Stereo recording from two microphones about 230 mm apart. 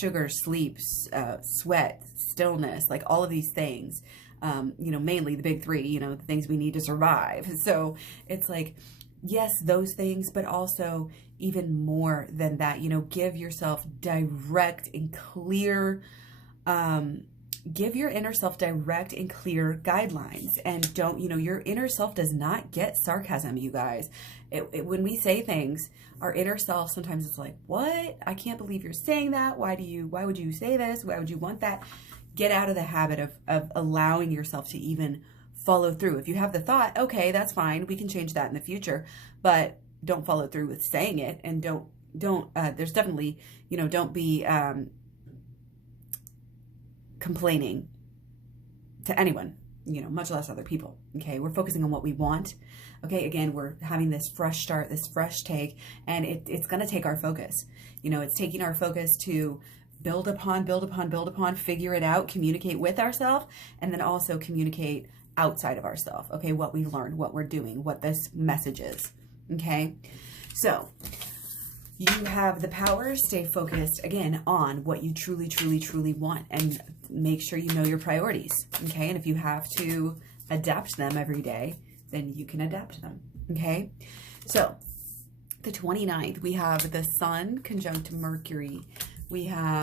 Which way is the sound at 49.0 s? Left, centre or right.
Right.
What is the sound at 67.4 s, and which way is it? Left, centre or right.
Speech, right.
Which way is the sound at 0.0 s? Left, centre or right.
Right.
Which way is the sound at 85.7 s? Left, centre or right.
Right.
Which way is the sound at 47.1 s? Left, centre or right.
Right.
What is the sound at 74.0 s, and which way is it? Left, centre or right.
Speech, right.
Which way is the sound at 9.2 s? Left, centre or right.
Right.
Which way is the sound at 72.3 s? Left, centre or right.
Right.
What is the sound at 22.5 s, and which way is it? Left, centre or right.
Speech, right.